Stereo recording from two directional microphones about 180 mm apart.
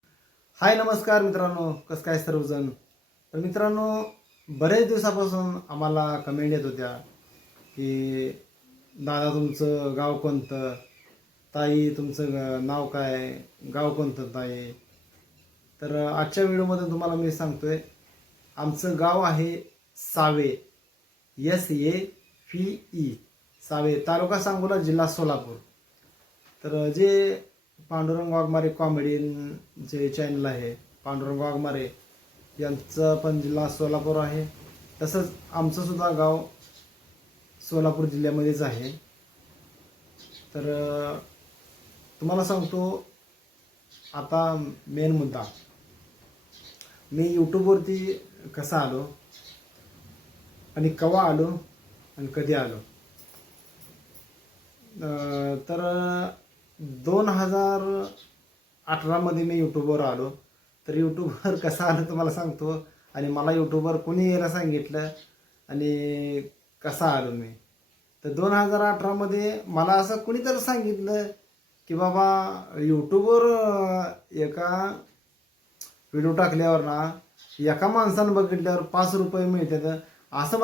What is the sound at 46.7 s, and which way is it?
A man's voice, 15° left (ahead or behind).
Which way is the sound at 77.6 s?
20° left (ahead or behind).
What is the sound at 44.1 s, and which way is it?
Speech, 20° left (ahead or behind).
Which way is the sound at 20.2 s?
15° left (ahead or behind).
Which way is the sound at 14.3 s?
20° left (ahead or behind).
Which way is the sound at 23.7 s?
20° left (ahead or behind).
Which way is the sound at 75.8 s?
20° left (ahead or behind).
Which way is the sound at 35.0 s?
20° left (ahead or behind).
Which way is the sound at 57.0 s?
20° left (ahead or behind).